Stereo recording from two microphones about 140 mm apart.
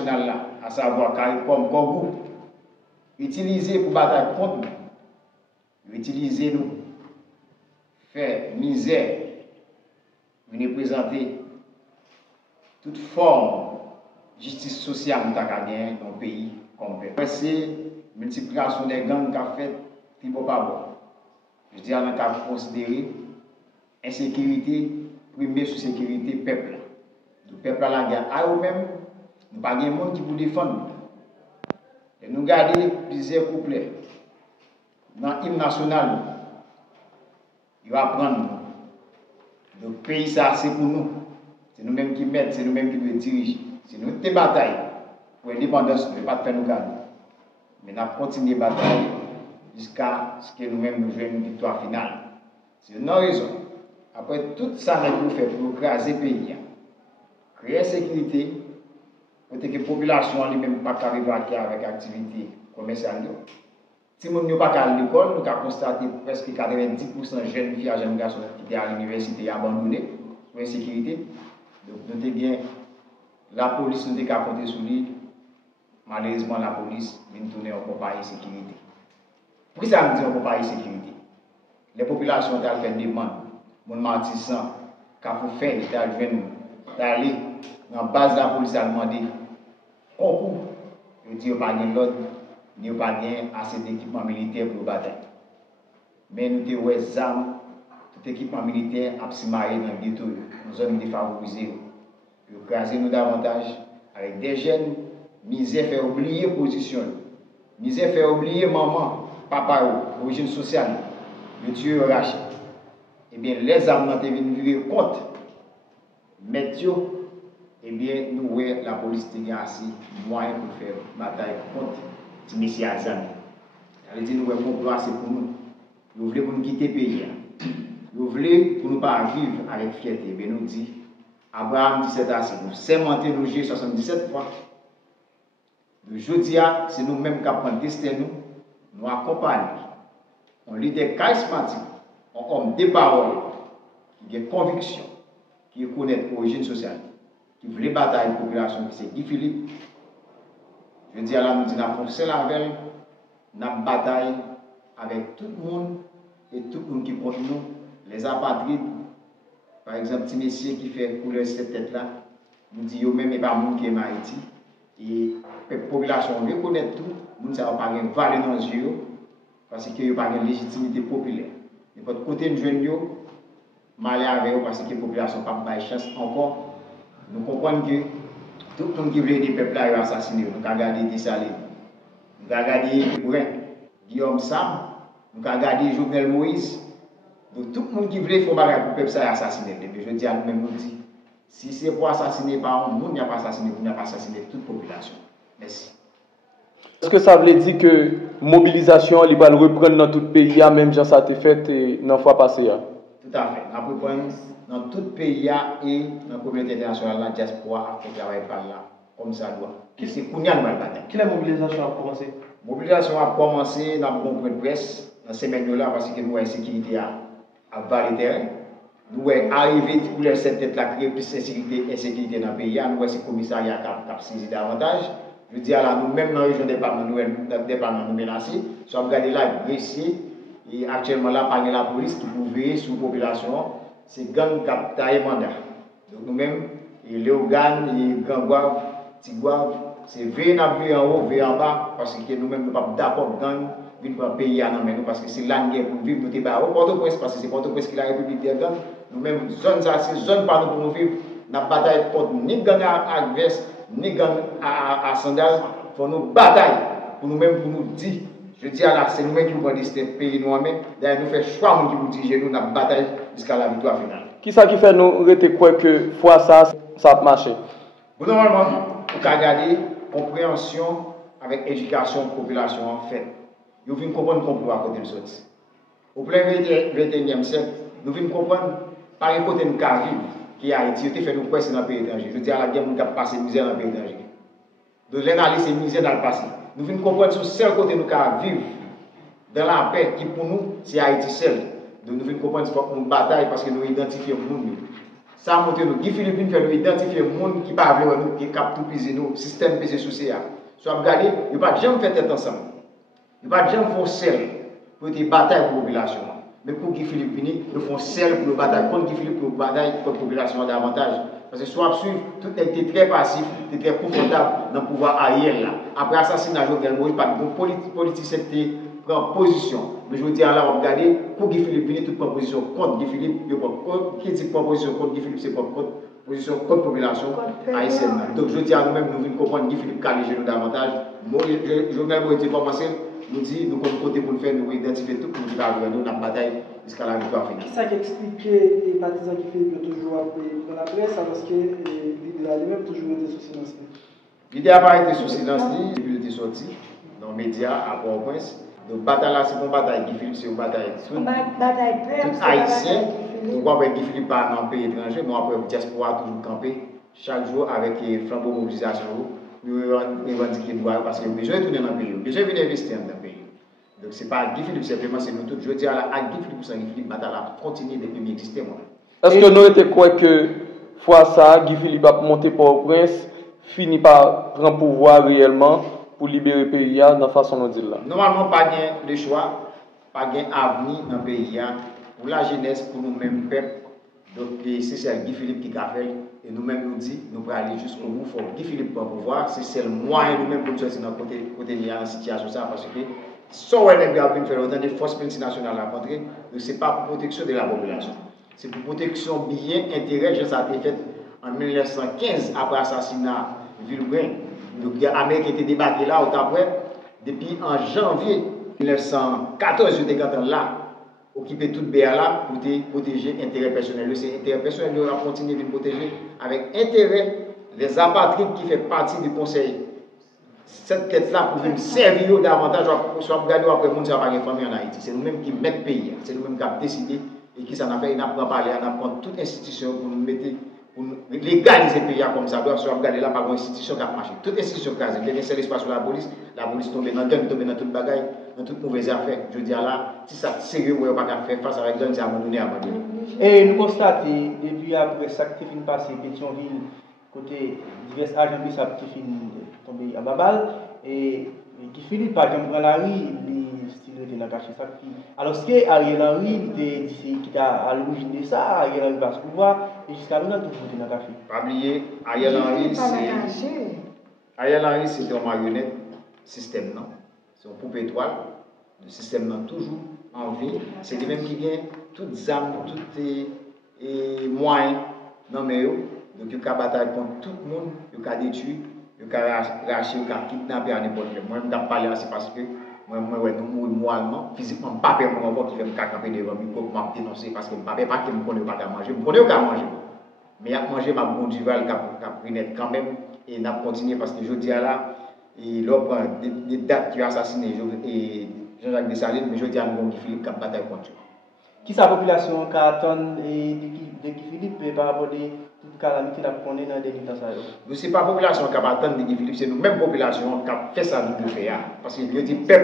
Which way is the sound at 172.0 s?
Centre (ahead or behind).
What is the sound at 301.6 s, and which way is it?
A man's voice, 5° left (ahead or behind).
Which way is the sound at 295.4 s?
5° left (ahead or behind).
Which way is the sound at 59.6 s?
10° left (ahead or behind).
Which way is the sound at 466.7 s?
Centre (ahead or behind).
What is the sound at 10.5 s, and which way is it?
A man's voice, centre (ahead or behind).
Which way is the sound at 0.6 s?
5° left (ahead or behind).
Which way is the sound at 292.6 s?
10° left (ahead or behind).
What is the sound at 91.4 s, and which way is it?
A man's voice, 5° left (ahead or behind).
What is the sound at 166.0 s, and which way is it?
A man's voice, centre (ahead or behind).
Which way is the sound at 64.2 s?
5° left (ahead or behind).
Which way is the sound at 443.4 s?
35° left (ahead or behind).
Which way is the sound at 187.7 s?
5° left (ahead or behind).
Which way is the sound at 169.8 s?
5° left (ahead or behind).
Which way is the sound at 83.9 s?
10° left (ahead or behind).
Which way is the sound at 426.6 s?
Centre (ahead or behind).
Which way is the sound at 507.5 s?
Centre (ahead or behind).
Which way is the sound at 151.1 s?
5° left (ahead or behind).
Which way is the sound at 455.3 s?
40° left (ahead or behind).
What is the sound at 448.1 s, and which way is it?
A man's voice, 35° left (ahead or behind).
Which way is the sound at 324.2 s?
5° left (ahead or behind).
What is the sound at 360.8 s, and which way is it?
A man's voice, centre (ahead or behind).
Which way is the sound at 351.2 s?
20° left (ahead or behind).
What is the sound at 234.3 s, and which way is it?
A man's voice, 10° left (ahead or behind).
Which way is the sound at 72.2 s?
10° left (ahead or behind).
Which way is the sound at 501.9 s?
35° left (ahead or behind).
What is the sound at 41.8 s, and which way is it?
A man's voice, centre (ahead or behind).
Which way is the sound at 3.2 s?
5° left (ahead or behind).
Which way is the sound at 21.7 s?
5° left (ahead or behind).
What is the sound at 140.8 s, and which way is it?
A man's voice, 10° left (ahead or behind).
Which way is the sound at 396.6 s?
Centre (ahead or behind).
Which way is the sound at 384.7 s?
Centre (ahead or behind).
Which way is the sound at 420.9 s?
Centre (ahead or behind).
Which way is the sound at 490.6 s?
Centre (ahead or behind).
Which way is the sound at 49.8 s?
10° left (ahead or behind).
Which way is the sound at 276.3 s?
5° left (ahead or behind).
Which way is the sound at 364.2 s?
5° right (ahead or behind).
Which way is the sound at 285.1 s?
10° left (ahead or behind).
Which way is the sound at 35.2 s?
Centre (ahead or behind).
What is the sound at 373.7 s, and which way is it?
A man's voice, 30° left (ahead or behind).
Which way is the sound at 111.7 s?
5° left (ahead or behind).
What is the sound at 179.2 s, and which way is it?
A man's voice, centre (ahead or behind).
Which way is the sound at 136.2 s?
5° left (ahead or behind).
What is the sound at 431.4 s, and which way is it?
A man's voice, centre (ahead or behind).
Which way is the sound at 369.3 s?
30° left (ahead or behind).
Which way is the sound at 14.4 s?
5° left (ahead or behind).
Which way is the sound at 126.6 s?
10° left (ahead or behind).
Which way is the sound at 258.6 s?
5° left (ahead or behind).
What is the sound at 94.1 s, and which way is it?
A man's voice, 5° left (ahead or behind).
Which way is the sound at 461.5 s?
Centre (ahead or behind).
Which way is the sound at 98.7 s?
10° left (ahead or behind).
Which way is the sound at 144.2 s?
10° left (ahead or behind).